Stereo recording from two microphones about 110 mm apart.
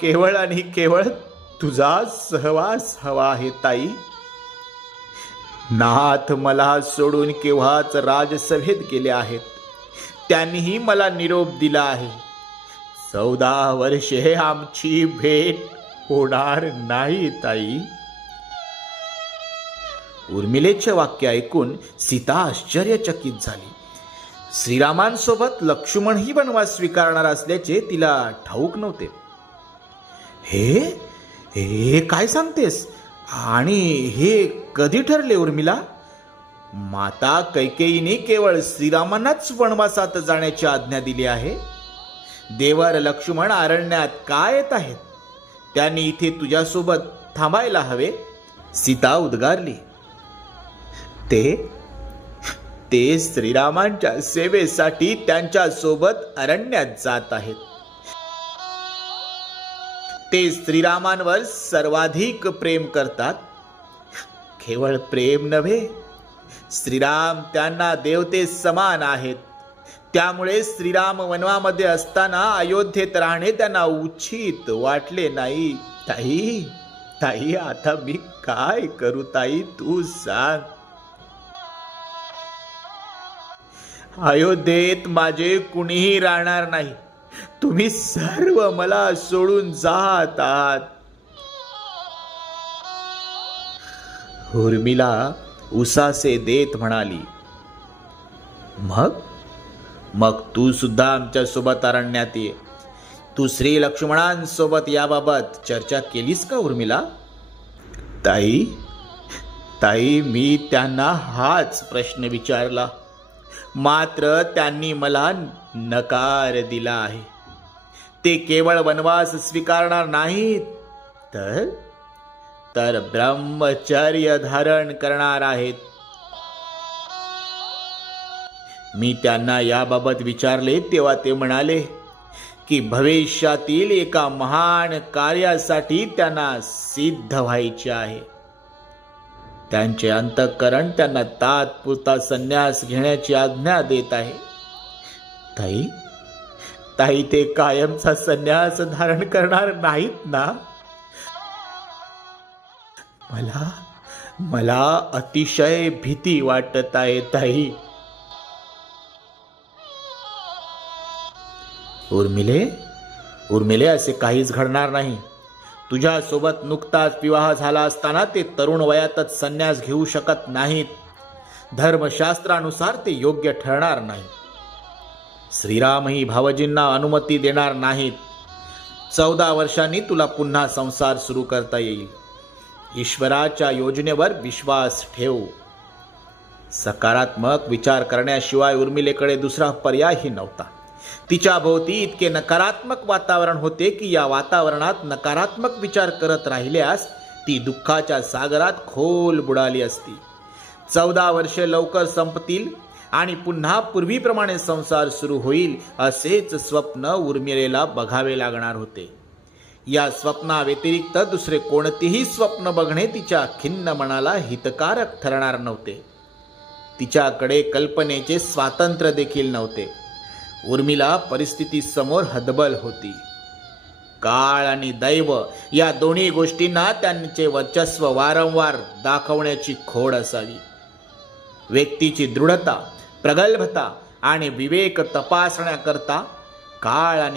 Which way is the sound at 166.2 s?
15° right (ahead or behind).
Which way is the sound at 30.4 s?
20° right (ahead or behind).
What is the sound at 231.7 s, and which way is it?
Speech, 15° right (ahead or behind).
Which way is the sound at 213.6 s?
10° right (ahead or behind).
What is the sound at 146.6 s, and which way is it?
A man's voice, 15° right (ahead or behind).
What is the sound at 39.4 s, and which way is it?
A man's voice, 20° right (ahead or behind).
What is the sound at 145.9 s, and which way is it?
Music, 35° right (ahead or behind).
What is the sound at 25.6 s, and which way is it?
Mantra, 20° right (ahead or behind).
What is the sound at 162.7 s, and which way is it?
Music, 45° right (ahead or behind).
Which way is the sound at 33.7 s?
20° right (ahead or behind).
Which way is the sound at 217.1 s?
15° right (ahead or behind).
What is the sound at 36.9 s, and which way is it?
Mantra, 25° right (ahead or behind).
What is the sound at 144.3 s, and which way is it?
Music, 50° right (ahead or behind).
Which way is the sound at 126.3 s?
50° right (ahead or behind).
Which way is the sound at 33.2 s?
25° right (ahead or behind).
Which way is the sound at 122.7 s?
15° right (ahead or behind).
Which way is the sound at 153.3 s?
20° right (ahead or behind).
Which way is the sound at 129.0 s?
15° right (ahead or behind).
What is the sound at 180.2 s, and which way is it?
A man's voice, 35° right (ahead or behind).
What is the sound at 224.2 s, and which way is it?
Speech, 15° right (ahead or behind).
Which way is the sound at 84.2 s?
10° right (ahead or behind).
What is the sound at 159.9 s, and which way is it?
Music, 50° right (ahead or behind).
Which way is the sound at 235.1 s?
40° right (ahead or behind).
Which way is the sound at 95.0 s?
10° right (ahead or behind).